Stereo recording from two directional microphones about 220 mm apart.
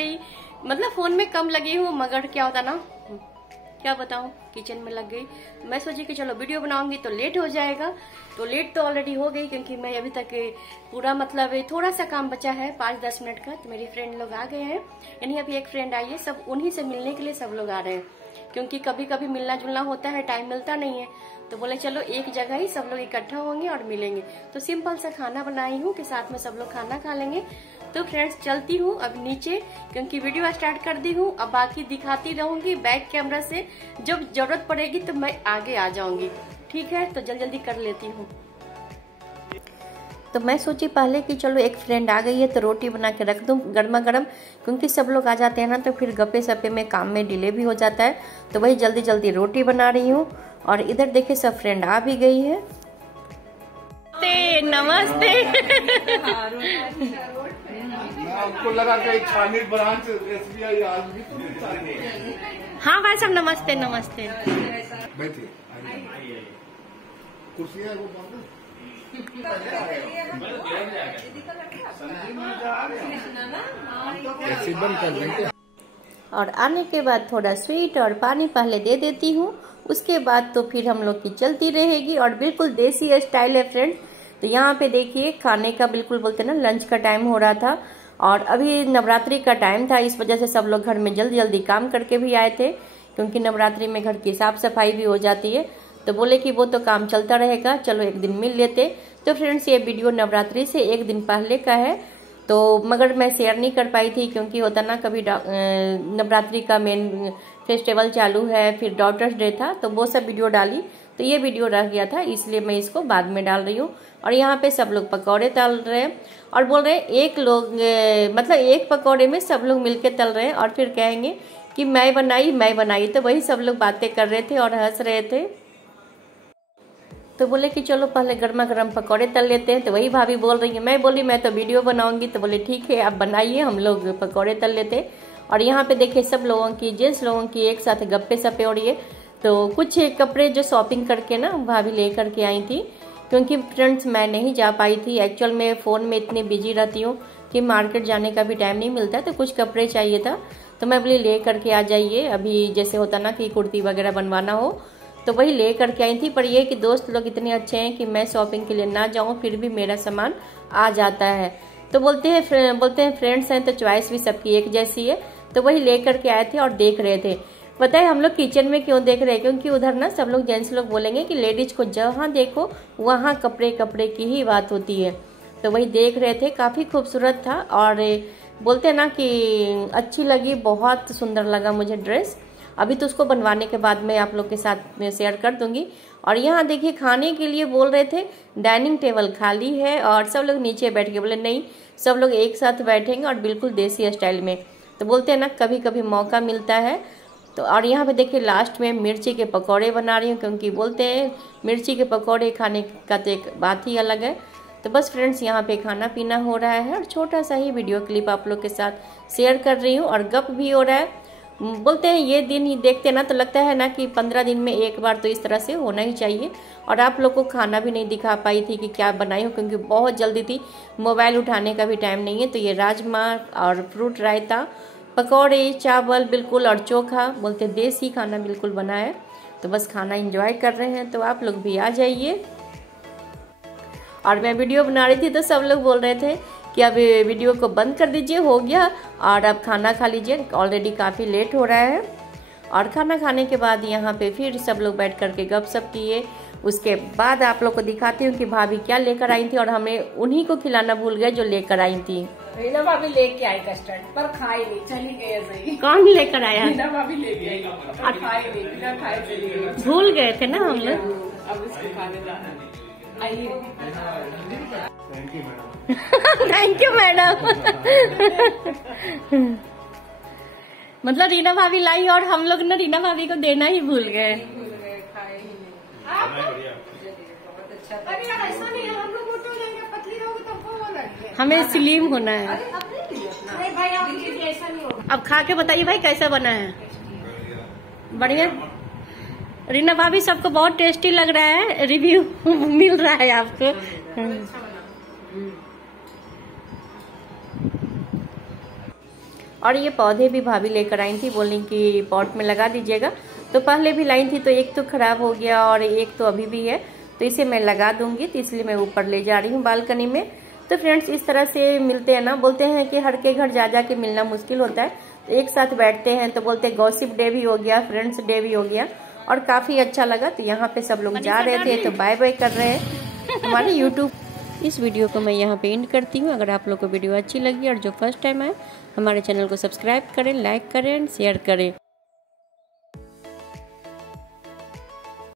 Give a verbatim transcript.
मतलब फोन में कम लगी हूँ, मगर क्या होता ना, क्या बताऊं, किचन में लग गई। मैं सोची कि चलो वीडियो बनाऊंगी तो लेट हो जाएगा, तो लेट तो ऑलरेडी हो गई, क्योंकि मैं अभी तक पूरा मतलब थोड़ा सा काम बचा है पाँच दस मिनट का। तो मेरी फ्रेंड लोग आ गए हैं, यानी अभी एक फ्रेंड आई है, सब उन्हीं से मिलने के लिए सब लोग आ रहे हैं, क्योंकि कभी कभी मिलना जुलना होता है, टाइम मिलता नहीं है। तो बोले चलो एक जगह ही सब लोग इकट्ठा होंगे और मिलेंगे। तो सिंपल सा खाना बनाई हूँ कि साथ में सब लोग खाना खा लेंगे। तो फ्रेंड्स चलती हूँ अब नीचे, क्योंकि वीडियो स्टार्ट कर दी हूँ। अब बाकी दिखाती रहूंगी बैक कैमरा से, जब जरूरत पड़ेगी तो मैं आगे आ जाऊंगी। ठीक है, तो जल्दी जल्दी कर लेती हूँ। तो मैं सोची पहले कि चलो एक फ्रेंड आ गई है तो रोटी बना के रख दूं गर्मा गर्म, क्योंकि सब लोग आ जाते हैं ना तो फिर गप्पे सप्पे में काम में डिले भी हो जाता है। तो वही जल्दी जल्दी रोटी बना रही हूँ। और इधर देखिए सब फ्रेंड आ भी गई है। नमस्ते। आपको लगा कि ब्रांच एसबीआई आज भी। हाँ भाई साहब नमस्ते नमस्ते। बैठिए, कुर्सियाँ और आने के बाद थोड़ा स्वीट और पानी पहले दे देती हूँ, उसके बाद तो फिर हम लोग की चलती रहेगी। और बिल्कुल देसी स्टाइल है फ्रेंड। तो यहाँ पे देखिए खाने का बिल्कुल बोलते ना लंच का टाइम हो रहा था, और अभी नवरात्रि का टाइम था, इस वजह से सब लोग घर में जल्दी जल्दी काम करके भी आए थे, क्योंकि नवरात्रि में घर की साफ सफाई भी हो जाती है। तो बोले कि वो तो काम चलता रहेगा, चलो एक दिन मिल लेते। तो फ्रेंड्स ये वीडियो नवरात्रि से एक दिन पहले का है, तो मगर मैं शेयर नहीं कर पाई थी, क्योंकि होता ना कभी नवरात्रि का मेन फेस्टिवल चालू है, फिर डॉटर्स डे था, तो वो सब वीडियो डाली, तो ये वीडियो रह गया था, इसलिए मैं इसको बाद में डाल रही हूँ। और यहाँ पे सब लोग पकौड़े तल रहे हैं और बोल रहे हैं एक लोग मतलब एक पकौड़े में सब लोग मिलके तल रहे हैं, और फिर कहेंगे कि मैं बनाई मैं बनाई। तो वही सब लोग बातें कर रहे थे और हंस रहे थे। तो बोले कि चलो पहले गर्मा गर्म पकौड़े तल लेते हैं। तो वही भाभी बोल रही है, मैं बोली मैं तो वीडियो बनाऊंगी। तो बोले ठीक है आप बनाइए, हम लोग पकौड़े तल लेते। और यहाँ पे देखिए सब लोगों की, जेंट्स लोगों की एक साथ गप्पे सप्पे हो रही है। तो कुछ कपड़े जो शॉपिंग करके ना भाभी ले करके आई थी, क्योंकि फ्रेंड्स मैं नहीं जा पाई थी। एक्चुअल में फ़ोन में इतनी बिजी रहती हूँ कि मार्केट जाने का भी टाइम नहीं मिलता, तो कुछ कपड़े चाहिए था। तो मैं बोली ले करके आ जाइए, अभी जैसे होता ना कि कुर्ती वगैरह बनवाना हो, तो वही ले करके आई थी। पर ये कि दोस्त लोग इतने अच्छे हैं कि मैं शॉपिंग के लिए ना जाऊँ फिर भी मेरा सामान आ जाता है। तो बोलते हैं बोलते हैं फ्रेंड्स हैं तो चॉइस भी सबकी एक जैसी है। तो वही ले करके आए थे और देख रहे थे। पता है हम लोग किचन में क्यों देख रहे हैं, क्योंकि उधर ना सब लोग जेंट्स लोग बोलेंगे कि लेडीज को जहाँ देखो वहाँ कपड़े कपड़े की ही बात होती है। तो वही देख रहे थे, काफ़ी खूबसूरत था। और बोलते हैं ना कि अच्छी लगी, बहुत सुंदर लगा मुझे ड्रेस। अभी तो उसको बनवाने के बाद मैं आप लोग के साथ में शेयर कर दूंगी। और यहाँ देखिए खाने के लिए बोल रहे थे, डाइनिंग टेबल खाली है और सब लोग नीचे बैठ के, बोले नहीं सब लोग एक साथ बैठेंगे और बिल्कुल देसी स्टाइल में। तो बोलते हैं ना कभी कभी मौका मिलता है। तो और यहाँ पे देखिए लास्ट में मिर्ची के पकौड़े बना रही हूँ, क्योंकि बोलते हैं मिर्ची के पकौड़े खाने का तो एक बात ही अलग है। तो बस फ्रेंड्स यहाँ पे खाना पीना हो रहा है और छोटा सा ही वीडियो क्लिप आप लोग के साथ शेयर कर रही हूँ और गप भी हो रहा है। बोलते हैं ये दिन ही देखते ना तो लगता है ना कि पंद्रह दिन में एक बार तो इस तरह से होना ही चाहिए। और आप लोग को खाना भी नहीं दिखा पाई थी कि क्या बनाई हूँ, क्योंकि बहुत जल्दी थी, मोबाइल उठाने का भी टाइम नहीं है। तो ये राजमा और फ्रूट रायता, पकौड़े, चावल बिल्कुल और चोखा, बोलते देसी खाना बिल्कुल बना है। तो बस खाना एंजॉय कर रहे हैं, तो आप लोग भी आ जाइए। और मैं वीडियो बना रही थी तो सब लोग बोल रहे थे कि अब वीडियो को बंद कर दीजिए, हो गया और अब खाना खा लीजिए, ऑलरेडी काफ़ी लेट हो रहा है। और खाना खाने के बाद यहाँ पे फिर सब लोग बैठ कर के गपशप किए। उसके बाद आप लोग को दिखाती हूँ कि भाभी क्या लेकर आई थी, और हमें उन्हीं को खिलाना भूल गए जो लेकर आई थी। रीना भाभी लेके आई कस्टर्ड, पर खाई नहीं, चली गई ऐसे। कौन लेकर आया? रीना भाभी लेके आई, खाई नहीं, बिना खाए चली गई। भूल गए थे ना हम लोग। अब इसको खाने जाना है। आइए। Thank you madam. Thank you madam. मतलब रीना भाभी लाई और हम लोग ना रीना भाभी को देना ही भूल गए। हमें स्लिम होना है। अब खा के बताइए भाई कैसा बना है? बढ़िया। रीना भाभी सबको बहुत टेस्टी लग रहा है, रिव्यू मिल रहा है आपको। और ये पौधे भी भाभी लेकर आई थी, बोली कि पॉट में लगा दीजिएगा। तो पहले भी लाई थी तो एक तो खराब हो गया और एक तो अभी भी है, तो इसे मैं लगा दूंगी, तो इसलिए मैं ऊपर ले जा रही हूँ बालकनी में। तो फ्रेंड्स इस तरह से मिलते हैं ना, बोलते हैं कि हर के घर जा जा के मिलना मुश्किल होता है, तो एक साथ बैठते हैं तो बोलते हैं गॉसिप डे भी हो गया, फ्रेंड्स डे भी हो गया और काफी अच्छा लगा। तो यहाँ पे सब लोग जा रहे थे तो बाय बाय कर रहे हैं हमारे यूट्यूब। इस वीडियो को मैं यहाँ पे एंड करती हूँ। अगर आप लोग को वीडियो अच्छी लगी और जो फर्स्ट टाइम आए हमारे चैनल को सब्सक्राइब करें, लाइक करें, शेयर करें।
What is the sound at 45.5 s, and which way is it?
A woman's voice, 5° right (ahead or behind).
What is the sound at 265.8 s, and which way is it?
A woman's voice, 10° left (ahead or behind).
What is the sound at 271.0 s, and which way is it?
A woman's voice, 15° left (ahead or behind).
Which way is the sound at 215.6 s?
Centre (ahead or behind).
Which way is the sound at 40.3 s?
15° left (ahead or behind).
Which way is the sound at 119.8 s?
5° right (ahead or behind).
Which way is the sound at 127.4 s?
10° right (ahead or behind).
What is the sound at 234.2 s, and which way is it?
A woman's voice, centre (ahead or behind).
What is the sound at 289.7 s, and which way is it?
A woman's voice, 15° left (ahead or behind).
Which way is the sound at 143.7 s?
5° right (ahead or behind).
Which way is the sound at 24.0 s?
10° left (ahead or behind).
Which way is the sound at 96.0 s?
5° right (ahead or behind).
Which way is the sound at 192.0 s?
Centre (ahead or behind).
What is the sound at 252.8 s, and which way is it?
A woman's voice, 10° left (ahead or behind).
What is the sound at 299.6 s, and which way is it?
A woman's voice, 5° right (ahead or behind).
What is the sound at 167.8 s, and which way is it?
A woman's voice, 5° right (ahead or behind).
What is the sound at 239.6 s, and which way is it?
A woman's voice, 5° right (ahead or behind).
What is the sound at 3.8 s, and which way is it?
A woman's voice, 5° left (ahead or behind).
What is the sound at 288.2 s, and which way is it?
A woman's voice, 15° left (ahead or behind).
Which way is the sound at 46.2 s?
10° left (ahead or behind).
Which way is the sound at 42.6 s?
10° left (ahead or behind).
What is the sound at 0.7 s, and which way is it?
A woman's voice, 10° left (ahead or behind).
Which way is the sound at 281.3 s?
15° left (ahead or behind).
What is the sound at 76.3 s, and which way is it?
A woman's voice, 15° right (ahead or behind).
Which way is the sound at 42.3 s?
Centre (ahead or behind).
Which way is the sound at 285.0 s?
10° left (ahead or behind).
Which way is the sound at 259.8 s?
10° left (ahead or behind).